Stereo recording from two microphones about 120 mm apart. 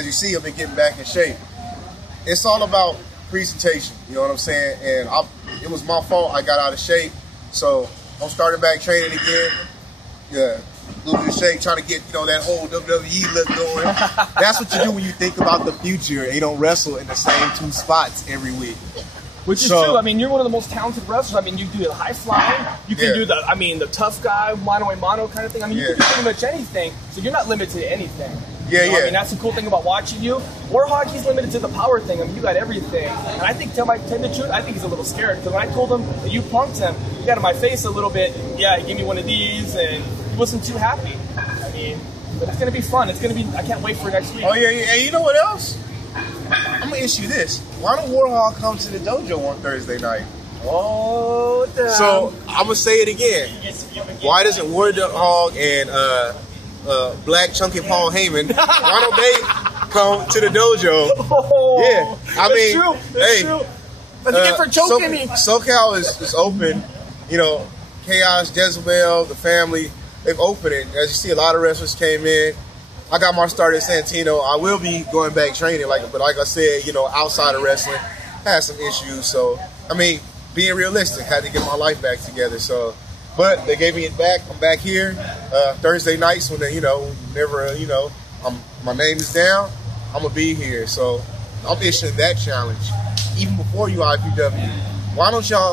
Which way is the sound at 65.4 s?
10° left (ahead or behind).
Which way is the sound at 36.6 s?
15° right (ahead or behind).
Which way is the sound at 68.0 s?
10° left (ahead or behind).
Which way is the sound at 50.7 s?
15° right (ahead or behind).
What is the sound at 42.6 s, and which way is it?
Speech, 20° right (ahead or behind).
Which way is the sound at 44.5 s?
10° left (ahead or behind).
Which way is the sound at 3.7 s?
5° right (ahead or behind).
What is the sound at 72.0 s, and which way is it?
A man's voice, 5° left (ahead or behind).